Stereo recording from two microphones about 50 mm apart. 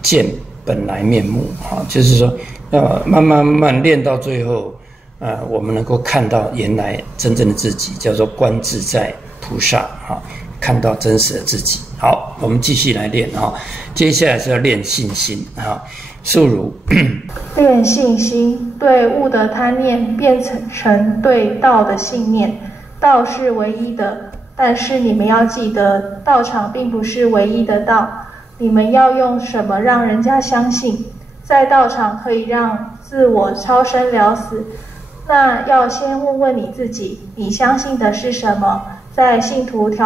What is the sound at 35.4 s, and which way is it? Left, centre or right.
A woman's voice, left.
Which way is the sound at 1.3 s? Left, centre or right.
Right.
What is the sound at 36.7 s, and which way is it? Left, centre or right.
A woman's voice, left.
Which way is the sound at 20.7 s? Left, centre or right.
Left.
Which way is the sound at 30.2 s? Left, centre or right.
Left.